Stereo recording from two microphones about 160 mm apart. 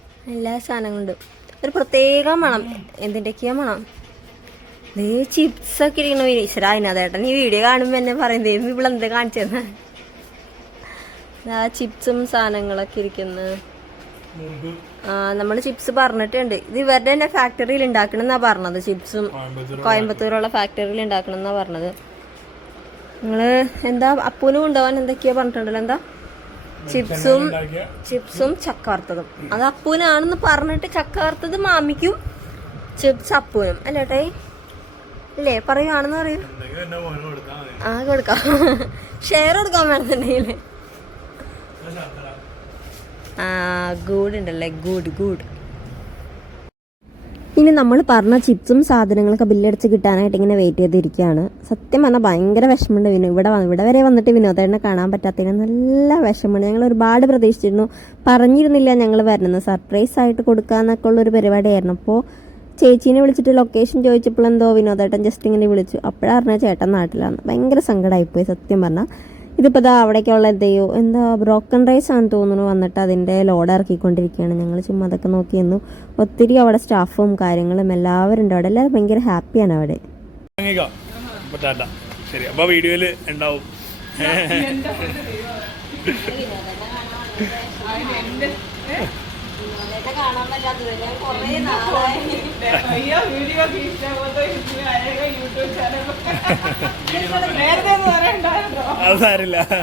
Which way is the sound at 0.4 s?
20° right (ahead or behind).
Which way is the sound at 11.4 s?
25° right (ahead or behind).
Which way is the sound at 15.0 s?
30° right (ahead or behind).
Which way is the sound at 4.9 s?
15° right (ahead or behind).